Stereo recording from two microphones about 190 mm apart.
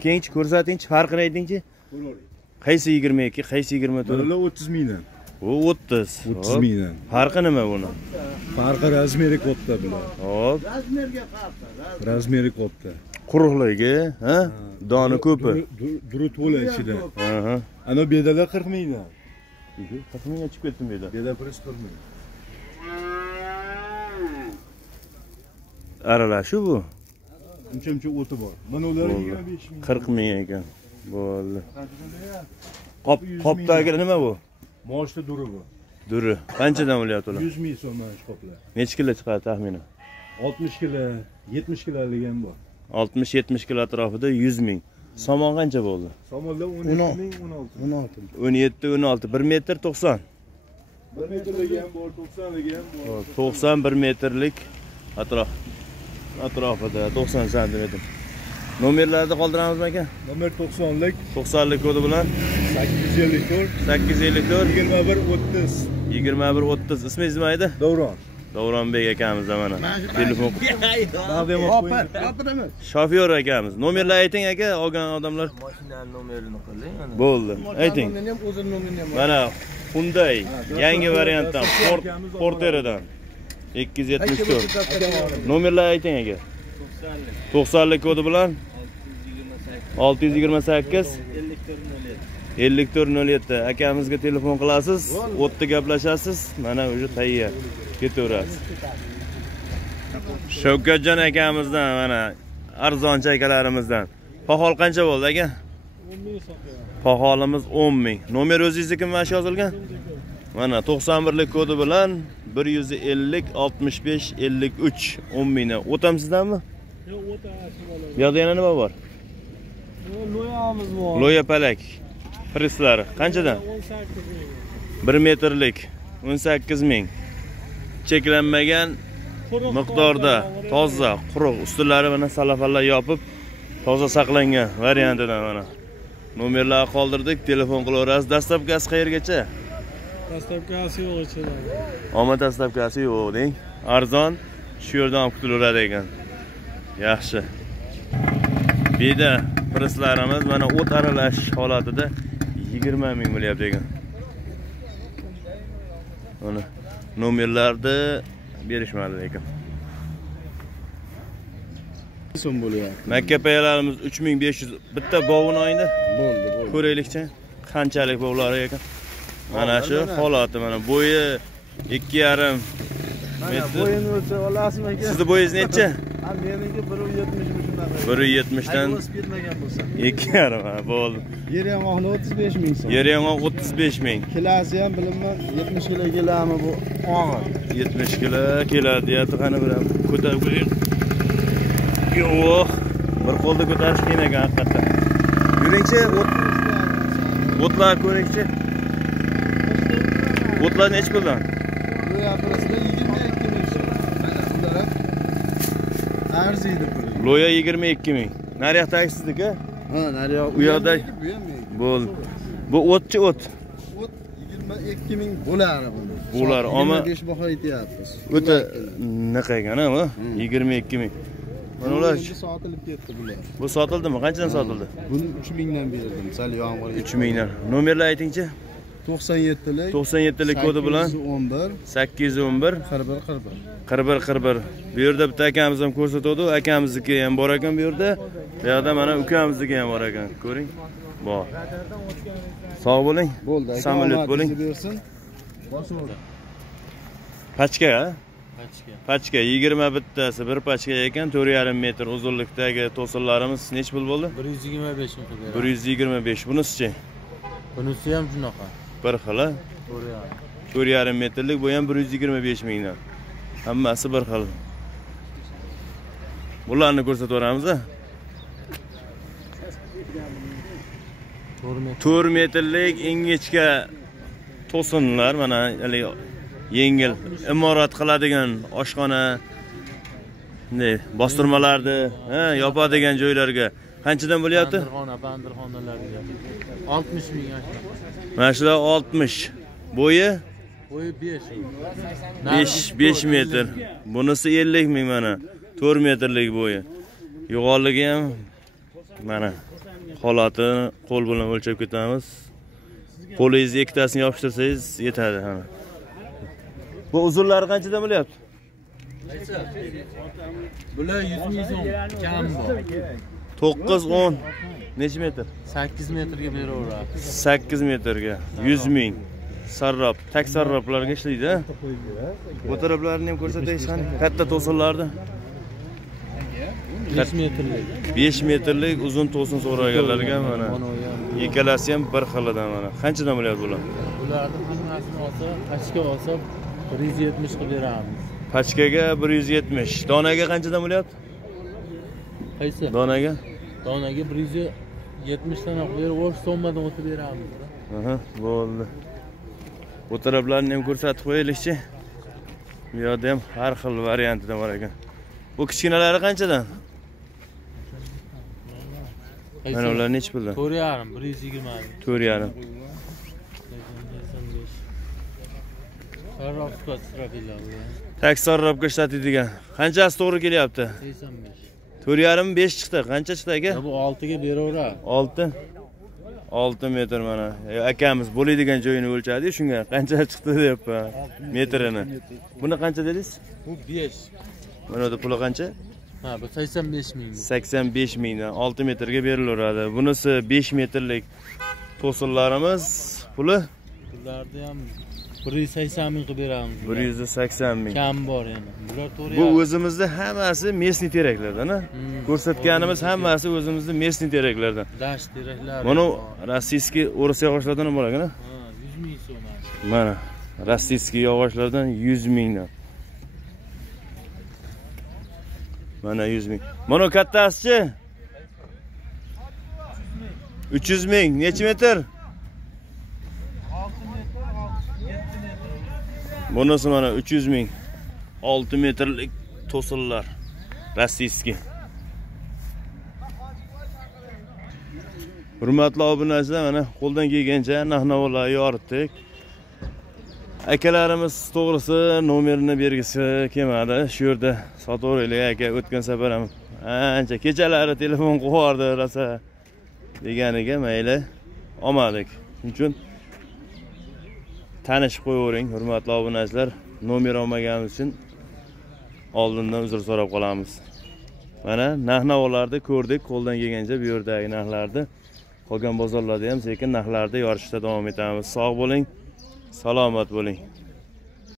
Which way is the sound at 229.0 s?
70° left (ahead or behind).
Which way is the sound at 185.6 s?
30° right (ahead or behind).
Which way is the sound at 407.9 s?
10° right (ahead or behind).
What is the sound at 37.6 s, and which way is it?
Speech, 45° right (ahead or behind).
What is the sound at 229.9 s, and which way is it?
A man's voice, 10° right (ahead or behind).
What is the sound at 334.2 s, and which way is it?
Speech, 20° right (ahead or behind).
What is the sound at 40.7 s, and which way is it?
Speech, 50° right (ahead or behind).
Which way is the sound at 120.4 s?
20° right (ahead or behind).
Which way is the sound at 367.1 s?
50° left (ahead or behind).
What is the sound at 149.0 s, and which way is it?
Speech, centre (ahead or behind).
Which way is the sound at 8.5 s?
75° left (ahead or behind).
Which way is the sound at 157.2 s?
Centre (ahead or behind).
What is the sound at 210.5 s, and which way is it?
Speech, 10° left (ahead or behind).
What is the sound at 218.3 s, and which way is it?
A man's voice, 20° left (ahead or behind).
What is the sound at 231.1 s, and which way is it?
Speech, 60° left (ahead or behind).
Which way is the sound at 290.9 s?
25° right (ahead or behind).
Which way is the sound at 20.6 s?
15° left (ahead or behind).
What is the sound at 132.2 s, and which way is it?
Speech, 15° right (ahead or behind).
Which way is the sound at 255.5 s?
Centre (ahead or behind).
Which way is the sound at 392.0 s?
5° left (ahead or behind).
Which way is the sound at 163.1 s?
Centre (ahead or behind).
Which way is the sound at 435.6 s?
10° left (ahead or behind).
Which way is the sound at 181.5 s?
45° right (ahead or behind).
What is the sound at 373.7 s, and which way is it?
Speech, 30° left (ahead or behind).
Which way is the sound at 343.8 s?
30° right (ahead or behind).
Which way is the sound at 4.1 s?
85° left.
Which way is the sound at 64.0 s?
65° right (ahead or behind).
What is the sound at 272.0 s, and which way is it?
Speech, 5° right (ahead or behind).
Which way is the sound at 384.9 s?
Centre (ahead or behind).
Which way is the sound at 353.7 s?
Centre (ahead or behind).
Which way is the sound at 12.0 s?
65° left (ahead or behind).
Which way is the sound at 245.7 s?
65° left (ahead or behind).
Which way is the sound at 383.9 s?
35° left (ahead or behind).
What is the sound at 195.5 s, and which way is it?
Vehicle, 15° left (ahead or behind).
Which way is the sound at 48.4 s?
5° left (ahead or behind).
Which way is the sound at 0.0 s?
15° left (ahead or behind).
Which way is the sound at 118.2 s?
10° right (ahead or behind).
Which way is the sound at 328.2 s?
Centre (ahead or behind).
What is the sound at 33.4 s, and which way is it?
Speech, 10° left (ahead or behind).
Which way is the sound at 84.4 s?
90° left.